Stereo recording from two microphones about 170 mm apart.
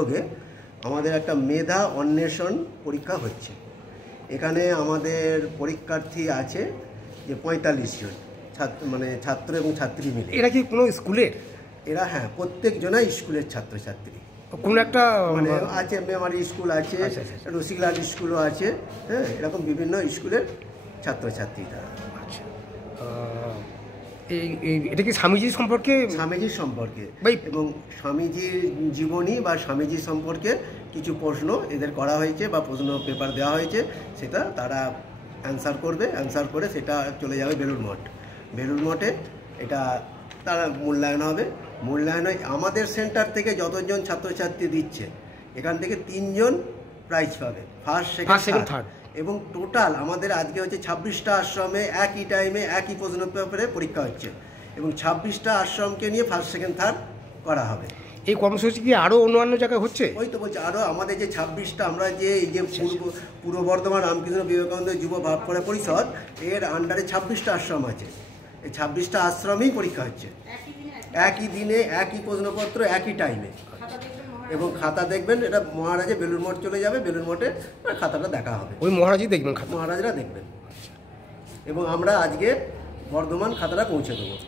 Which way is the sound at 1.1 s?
10° left (ahead or behind).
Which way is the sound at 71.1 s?
15° left (ahead or behind).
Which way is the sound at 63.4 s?
15° left (ahead or behind).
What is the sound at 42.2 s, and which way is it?
A man's voice, 15° left (ahead or behind).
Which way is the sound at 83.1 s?
10° left (ahead or behind).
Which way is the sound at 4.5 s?
20° left (ahead or behind).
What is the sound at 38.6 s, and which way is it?
A man's voice, 15° left (ahead or behind).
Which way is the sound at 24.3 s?
10° left (ahead or behind).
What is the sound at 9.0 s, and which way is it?
Speech, 15° left (ahead or behind).